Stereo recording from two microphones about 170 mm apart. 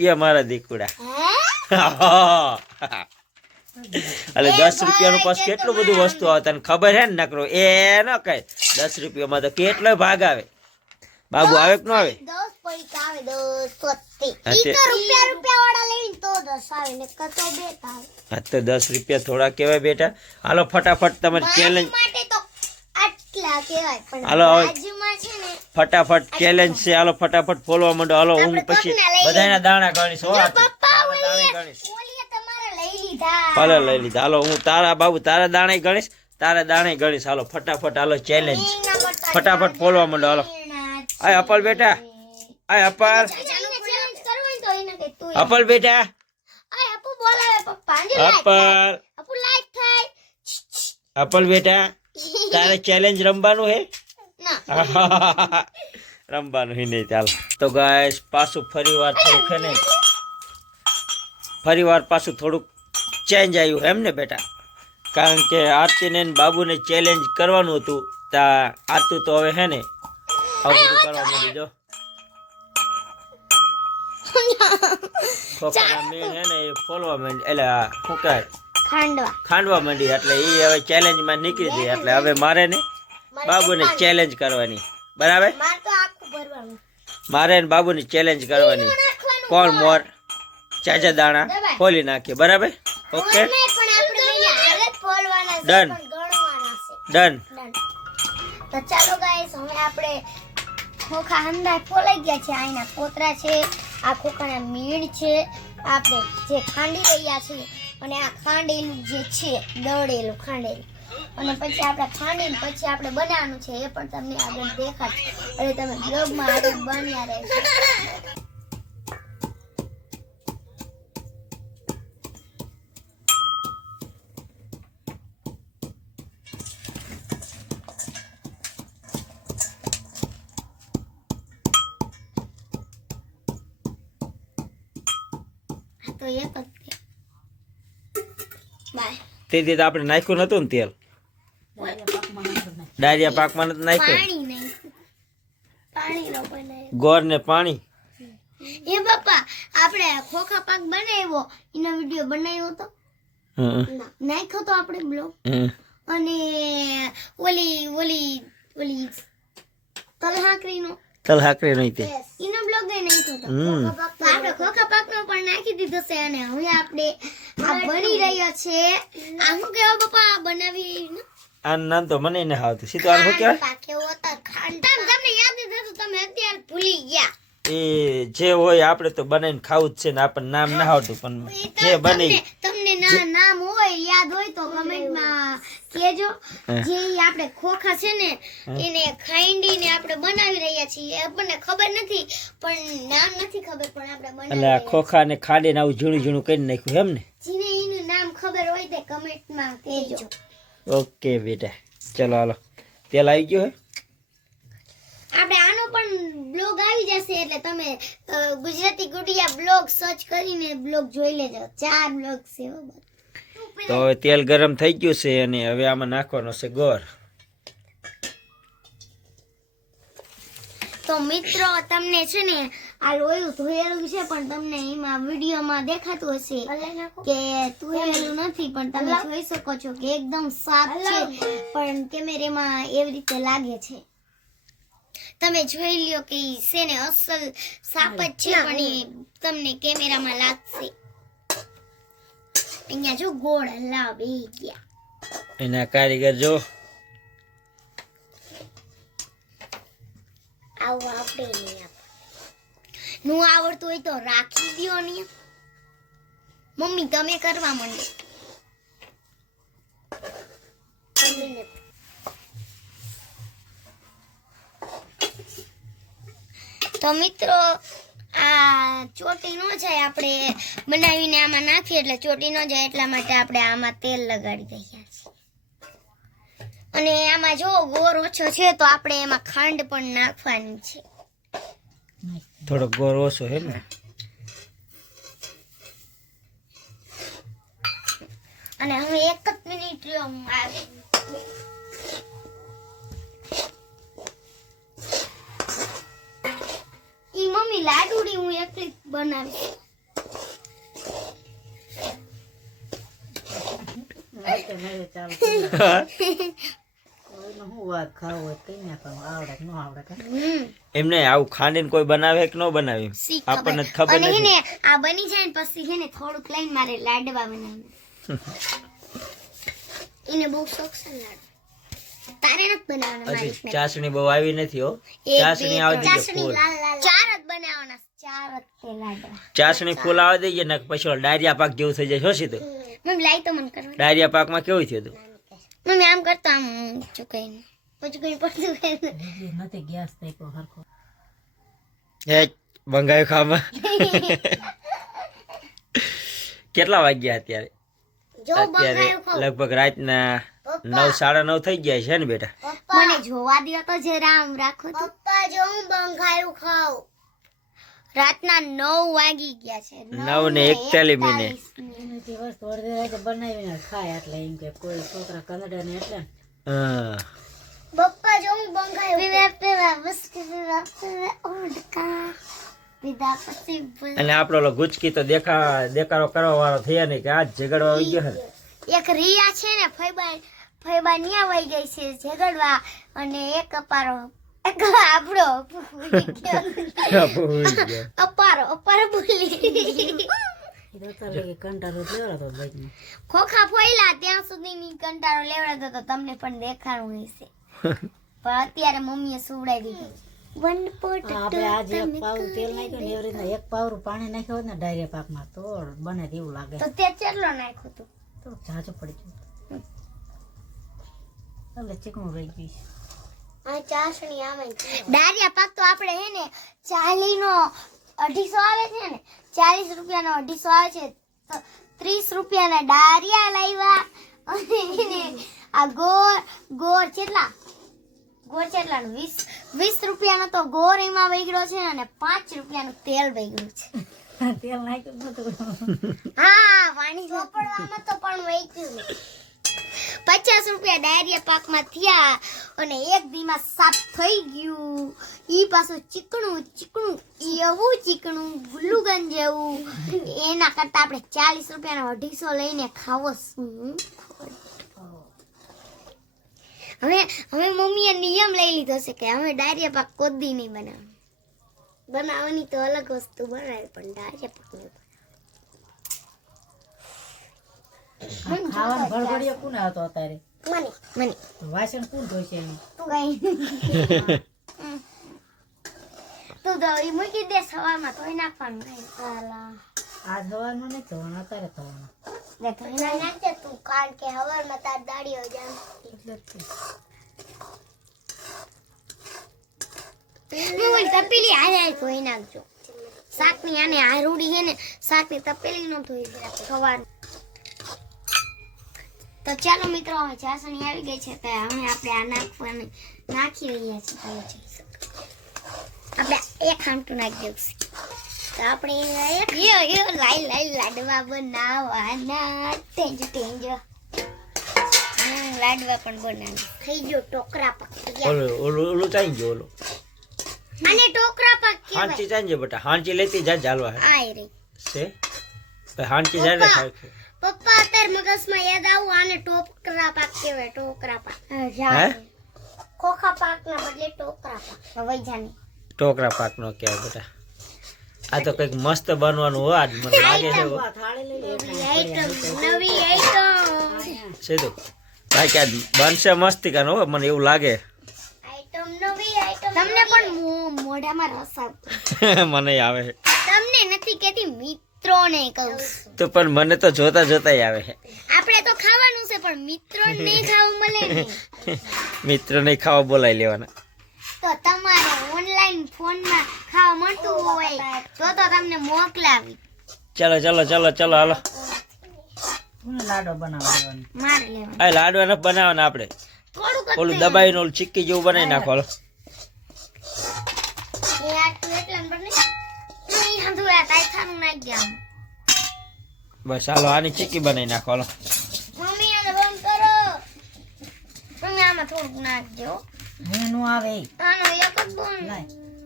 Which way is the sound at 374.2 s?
5° left (ahead or behind).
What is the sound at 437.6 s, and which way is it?
A child's voice, centre (ahead or behind).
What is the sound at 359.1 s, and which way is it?
A child's voice, 60° right (ahead or behind).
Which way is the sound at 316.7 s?
35° right (ahead or behind).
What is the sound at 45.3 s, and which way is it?
Speech, 30° right (ahead or behind).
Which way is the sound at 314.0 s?
55° right (ahead or behind).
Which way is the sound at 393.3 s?
65° right (ahead or behind).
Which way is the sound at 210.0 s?
75° right (ahead or behind).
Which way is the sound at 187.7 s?
80° right.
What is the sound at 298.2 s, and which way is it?
A child's voice, 40° right (ahead or behind).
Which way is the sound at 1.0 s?
25° right (ahead or behind).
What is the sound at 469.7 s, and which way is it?
Speech, 25° left (ahead or behind).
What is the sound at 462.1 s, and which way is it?
A child's voice, 45° right (ahead or behind).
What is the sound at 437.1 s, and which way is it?
A child's voice, 15° right (ahead or behind).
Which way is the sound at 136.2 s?
80° right.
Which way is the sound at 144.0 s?
60° right (ahead or behind).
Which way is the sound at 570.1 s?
30° right (ahead or behind).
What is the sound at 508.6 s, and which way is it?
A child's voice, 90° right.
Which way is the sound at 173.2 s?
70° right (ahead or behind).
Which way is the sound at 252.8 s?
65° right (ahead or behind).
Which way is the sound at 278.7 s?
25° right (ahead or behind).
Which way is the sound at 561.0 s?
25° right (ahead or behind).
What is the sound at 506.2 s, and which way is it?
A child's voice, 60° right (ahead or behind).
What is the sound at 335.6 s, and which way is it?
Child singing, 90° right.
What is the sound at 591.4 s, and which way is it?
A child's voice, 80° right.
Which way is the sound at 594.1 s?
80° right.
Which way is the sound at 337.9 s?
80° right.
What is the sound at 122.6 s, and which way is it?
Ding, 30° right (ahead or behind).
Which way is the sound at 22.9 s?
25° right (ahead or behind).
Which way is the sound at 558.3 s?
60° right (ahead or behind).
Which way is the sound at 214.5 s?
5° right (ahead or behind).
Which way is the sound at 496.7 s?
45° right (ahead or behind).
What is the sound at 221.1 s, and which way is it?
A child's voice, 30° right (ahead or behind).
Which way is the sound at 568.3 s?
75° right (ahead or behind).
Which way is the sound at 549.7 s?
65° right (ahead or behind).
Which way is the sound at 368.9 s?
65° right (ahead or behind).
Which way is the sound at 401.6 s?
45° left (ahead or behind).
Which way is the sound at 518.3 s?
5° left (ahead or behind).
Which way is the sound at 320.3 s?
90° right.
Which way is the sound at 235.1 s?
70° right (ahead or behind).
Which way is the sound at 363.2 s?
Centre (ahead or behind).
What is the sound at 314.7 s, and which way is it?
A child's voice, 85° right.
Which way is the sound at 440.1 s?
65° right (ahead or behind).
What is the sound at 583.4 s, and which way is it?
A child's voice, 90° right.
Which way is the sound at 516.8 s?
90° right.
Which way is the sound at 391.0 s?
55° left (ahead or behind).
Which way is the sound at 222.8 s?
35° right (ahead or behind).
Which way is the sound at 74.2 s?
30° left (ahead or behind).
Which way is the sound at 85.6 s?
25° right (ahead or behind).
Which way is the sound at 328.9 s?
10° right (ahead or behind).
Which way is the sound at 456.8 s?
60° right (ahead or behind).